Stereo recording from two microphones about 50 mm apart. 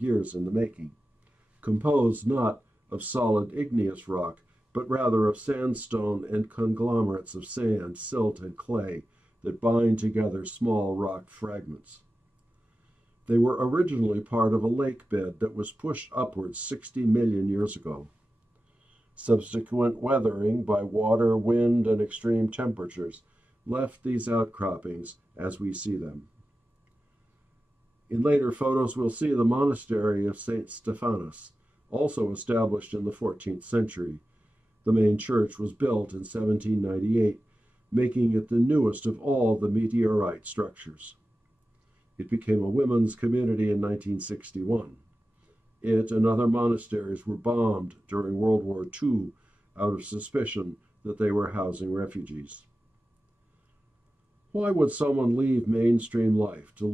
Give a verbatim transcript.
years in the making, composed not of solid igneous rock, but rather of sandstone and conglomerates of sand, silt, and clay that bind together small rock fragments. They were originally part of a lake bed that was pushed upwards sixty million years ago. Subsequent weathering by water, wind, and extreme temperatures left these outcroppings as we see them. In later photos, we'll see the monastery of Saint Stephanos, also established in the fourteenth century. The main church was built in seventeen ninety-eight, making it the newest of all the meteorite structures. It became a women's community in nineteen sixty-one. It and other monasteries were bombed during World War Two out of suspicion that they were housing refugees. Why would someone leave mainstream life to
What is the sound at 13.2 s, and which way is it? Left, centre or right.
Speech, right.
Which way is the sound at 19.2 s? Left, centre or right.
Right.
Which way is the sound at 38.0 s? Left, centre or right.
Right.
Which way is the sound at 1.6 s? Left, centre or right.
Right.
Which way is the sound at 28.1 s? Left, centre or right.
Right.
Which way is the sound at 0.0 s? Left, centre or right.
Right.